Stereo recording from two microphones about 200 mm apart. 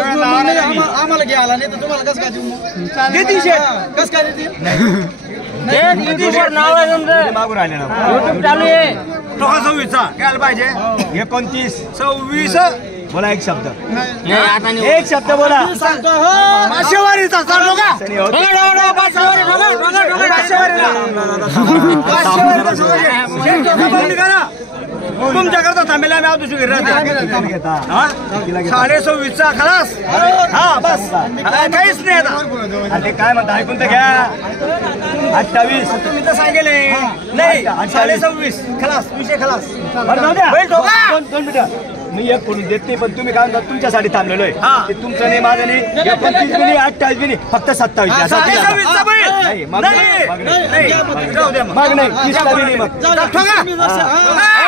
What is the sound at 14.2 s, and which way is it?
A man's voice, 25° left (ahead or behind).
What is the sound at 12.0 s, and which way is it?
A man's voice, centre (ahead or behind).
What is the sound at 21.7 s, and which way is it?
Speech, 20° left (ahead or behind).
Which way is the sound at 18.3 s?
40° left (ahead or behind).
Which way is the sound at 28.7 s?
5° right (ahead or behind).